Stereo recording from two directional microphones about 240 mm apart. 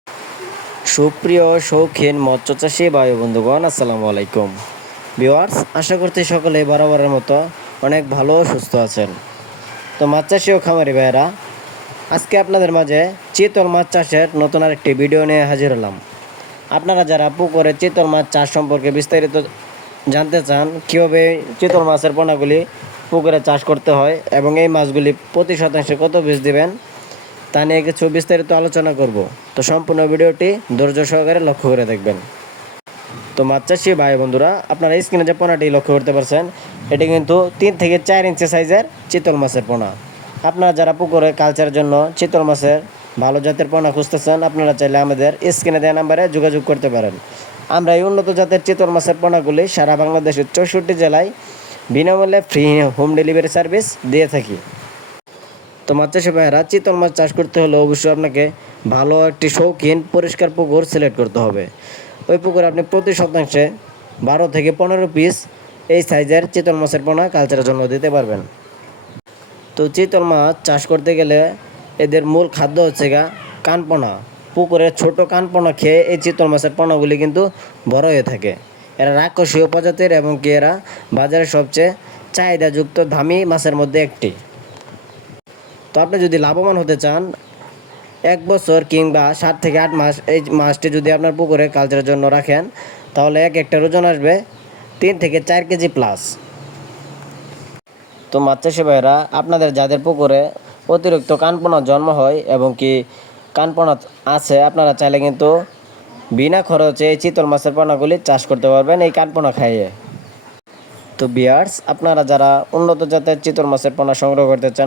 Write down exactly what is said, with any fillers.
সুপ্রিয় শৌখিন মৎস্যচাষী ভাই বন্ধুগণ, আসসালামু আলাইকুম ভিউয়ার্স। আশা করতে সকলে বরাবরের মতো অনেক ভালো ও সুস্থ আছেন। তো মাছ চাষি ও খামারি ভাইয়েরা, আজকে আপনাদের মাঝে চিতল মাছ চাষের নতুন আরেকটি ভিডিও নিয়ে হাজির হলাম। আপনারা যারা পুকুরে চিতল মাছ চাষ সম্পর্কে বিস্তারিত জানতে চান, কীভাবে চিতল মাছের পোনাগুলি পুকুরে চাষ করতে হয় এবং এই মাছগুলি প্রতি শতাংশে কত বীজ দিবেন, তা নিয়ে কিছু বিস্তারিত আলোচনা করব। তো সম্পূর্ণ ভিডিওটি ধৈর্য সহকারে লক্ষ্য করে দেখবেন। তো মাছ চাষি ভাই বন্ধুরা, আপনারা স্ক্রিনে যে পোনাটি লক্ষ্য করতে পারছেন, এটি কিন্তু তিন থেকে চার ইঞ্চি সাইজের চিতল মাছের পোনা। আপনারা যারা পুকুরে কালচারের জন্য চিতল মাছের ভালো জাতের পোনা খুঁজতেছেন, আপনারা চাইলে আমাদের স্ক্রিনে দেওয়া নাম্বারে যোগাযোগ করতে পারেন। আমরা এই উন্নত জাতের চিতল মাছের পোনাগুলি সারা বাংলাদেশের চৌষট্টি জেলায় বিনামূল্যে ফ্রি হোম ডেলিভারি সার্ভিস দিয়ে থাকি। তো মাছ চাষি ভাইয়েরা, চিতল মাছ চাষ করতে হলে অবশ্যই আপনাকে ভালো একটি শৌখিন পরিষ্কার পুকুর সিলেক্ট করতে হবে। ওই পুকুরে আপনি প্রতি শতাংশে বারো থেকে পনেরো পিস এই সাইজের চিতল মাছের পোনা কালচারের জন্য দিতে পারবেন। তো চিতল মাছ চাষ করতে গেলে এদের মূল খাদ্য হচ্ছে গা কানপোনা। পুকুরের ছোট কানপোনা খেয়ে এই চিতল মাছের পোনাগুলি কিন্তু বড় হয়ে থাকে। এরা রাক্ষসীয় প্রজাতির এবং কি এরা বাজারে সবচেয়ে চাহিদাযুক্ত দামি মাছের মধ্যে একটি। তো আপনি যদি লাভবান হতে চান, এক বছর কিংবা সাত থেকে আট মাস এই মাছটি যদি আপনার পুকুরে কালচারের জন্য রাখেন, তাহলে এক একটা ওজন আসবে তিন থেকে চার কেজি প্লাস। তো মাছ চাষি ভাইয়েরা, আপনাদের যাদের পুকুরে অতিরিক্ত কানপোনা জন্ম হয় এবং কি কানপোনা আছে, আপনারা চাইলে কিন্তু বিনা খরচে এই চিতল মাছের পোনাগুলি চাষ করতে পারবেন এই কানপোনা খাইয়ে। তো ভিউয়ার্স, আপনারা যারা উন্নত জাতের চিতল মাছের পোনা সংগ্রহ করতে চান,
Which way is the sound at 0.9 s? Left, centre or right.
Right.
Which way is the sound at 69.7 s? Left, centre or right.
Right.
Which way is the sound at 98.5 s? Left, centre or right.
Right.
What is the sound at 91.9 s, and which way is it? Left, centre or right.
Speech, right.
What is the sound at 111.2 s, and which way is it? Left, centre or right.
Speech, right.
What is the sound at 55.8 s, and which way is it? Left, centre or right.
Speech, right.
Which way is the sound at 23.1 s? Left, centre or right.
Right.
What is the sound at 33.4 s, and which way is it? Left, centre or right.
Speech, right.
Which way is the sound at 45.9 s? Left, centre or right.
Right.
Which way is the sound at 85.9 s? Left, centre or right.
Right.